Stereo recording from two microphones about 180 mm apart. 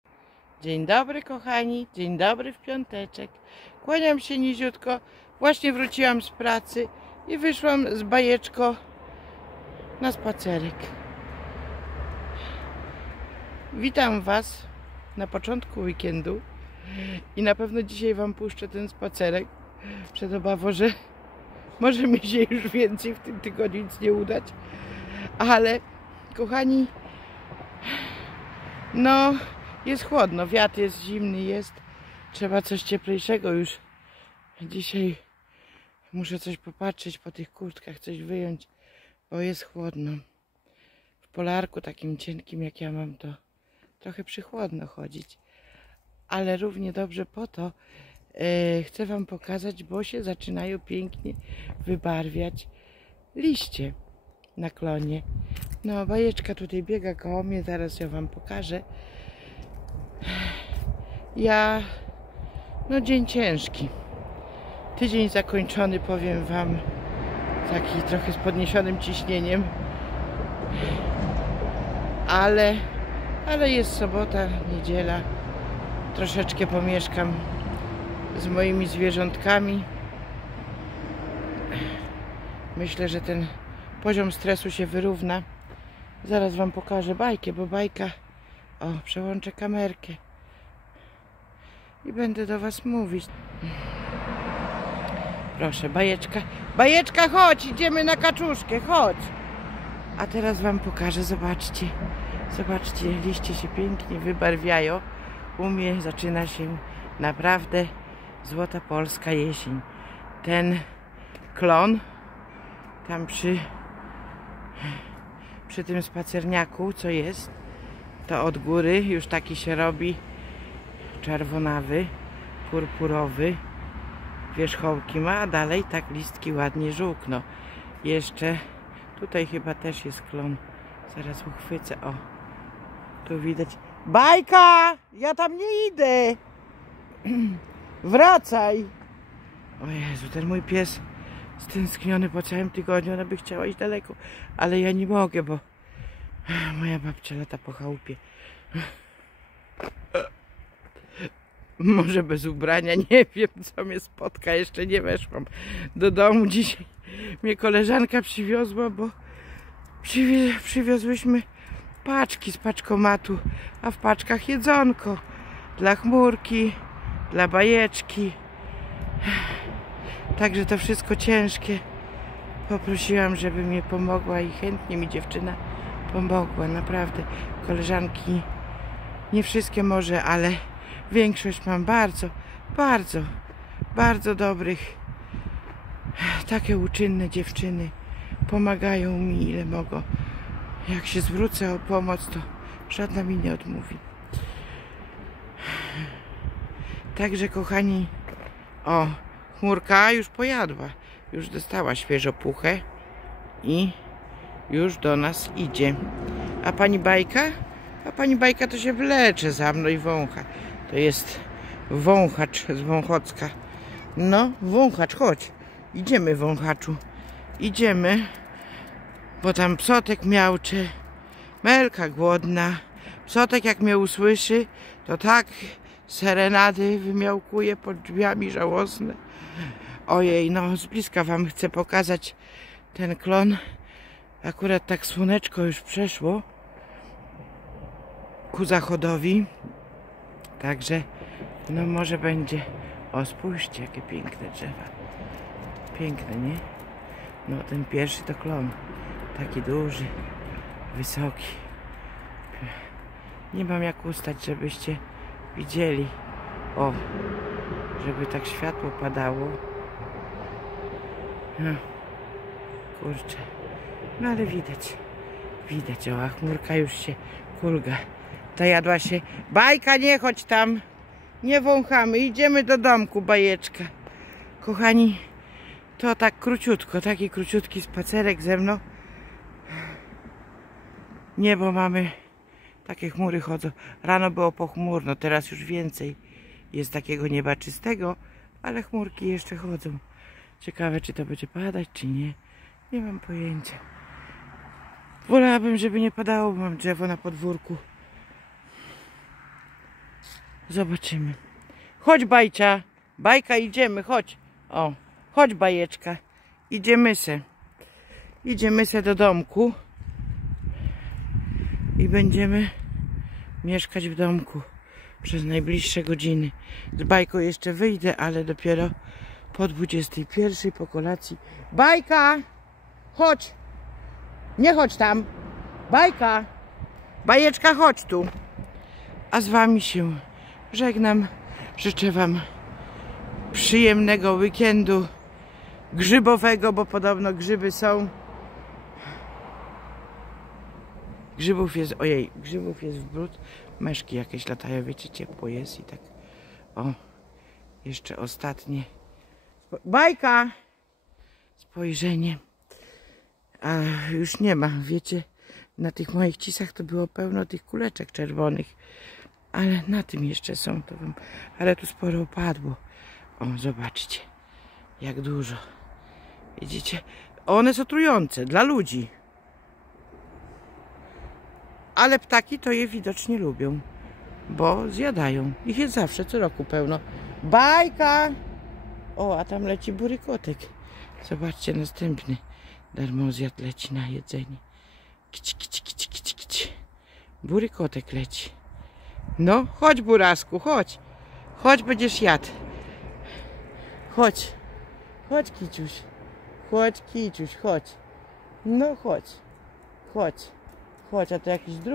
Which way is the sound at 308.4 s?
20° right (ahead or behind).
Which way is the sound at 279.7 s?
20° right (ahead or behind).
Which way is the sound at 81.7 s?
Centre (ahead or behind).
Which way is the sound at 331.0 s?
10° left (ahead or behind).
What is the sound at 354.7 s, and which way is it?
Speech, 25° left (ahead or behind).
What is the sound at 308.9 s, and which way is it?
Speech, 5° right (ahead or behind).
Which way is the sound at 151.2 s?
Centre (ahead or behind).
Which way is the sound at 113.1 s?
10° left (ahead or behind).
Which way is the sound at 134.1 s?
15° left (ahead or behind).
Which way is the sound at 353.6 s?
15° left (ahead or behind).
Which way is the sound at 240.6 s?
Centre (ahead or behind).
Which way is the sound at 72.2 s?
Centre (ahead or behind).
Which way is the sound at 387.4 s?
Centre (ahead or behind).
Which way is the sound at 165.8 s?
5° left (ahead or behind).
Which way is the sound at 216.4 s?
Centre (ahead or behind).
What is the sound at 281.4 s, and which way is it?
Speech, 10° right (ahead or behind).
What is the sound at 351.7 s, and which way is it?
Speech, 5° left (ahead or behind).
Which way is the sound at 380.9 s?
5° left (ahead or behind).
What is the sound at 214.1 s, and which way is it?
Speech, 20° left (ahead or behind).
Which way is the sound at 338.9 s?
15° left (ahead or behind).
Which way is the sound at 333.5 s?
5° left (ahead or behind).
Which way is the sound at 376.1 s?
30° left (ahead or behind).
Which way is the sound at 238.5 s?
Centre (ahead or behind).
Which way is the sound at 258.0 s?
Centre (ahead or behind).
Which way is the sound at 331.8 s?
5° right (ahead or behind).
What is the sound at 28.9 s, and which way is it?
Speech, 5° left (ahead or behind).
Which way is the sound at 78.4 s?
Centre (ahead or behind).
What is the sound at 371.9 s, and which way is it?
Speech, 20° left (ahead or behind).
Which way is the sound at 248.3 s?
5° right (ahead or behind).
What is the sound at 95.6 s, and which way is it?
Speech, 5° left (ahead or behind).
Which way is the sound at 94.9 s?
25° right (ahead or behind).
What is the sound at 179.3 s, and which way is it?
Speech, centre (ahead or behind).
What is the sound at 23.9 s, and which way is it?
Speech, 5° left (ahead or behind).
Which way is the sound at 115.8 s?
5° left (ahead or behind).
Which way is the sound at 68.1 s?
5° left (ahead or behind).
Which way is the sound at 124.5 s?
5° left (ahead or behind).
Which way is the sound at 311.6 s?
15° right (ahead or behind).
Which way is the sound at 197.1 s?
5° left (ahead or behind).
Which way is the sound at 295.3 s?
5° right (ahead or behind).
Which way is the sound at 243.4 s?
10° right (ahead or behind).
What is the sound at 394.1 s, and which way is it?
Speech, 25° left (ahead or behind).